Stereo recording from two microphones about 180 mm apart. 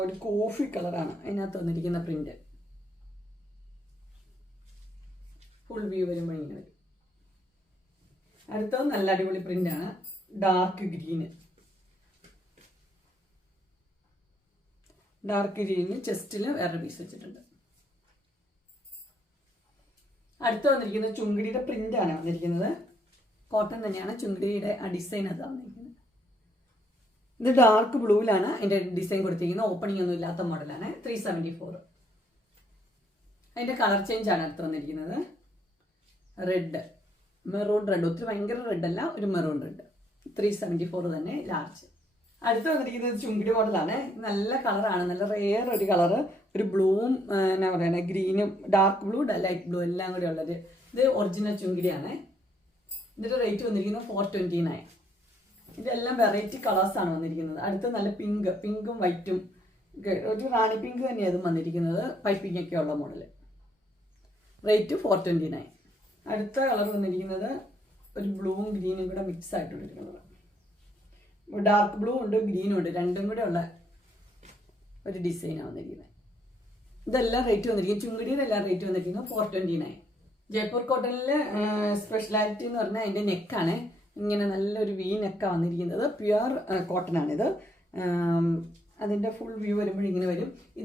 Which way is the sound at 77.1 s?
20° left (ahead or behind).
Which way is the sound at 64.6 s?
15° left (ahead or behind).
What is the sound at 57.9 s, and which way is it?
Speech, 15° left (ahead or behind).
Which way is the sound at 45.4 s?
10° left (ahead or behind).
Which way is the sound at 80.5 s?
15° left (ahead or behind).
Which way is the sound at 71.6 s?
10° left (ahead or behind).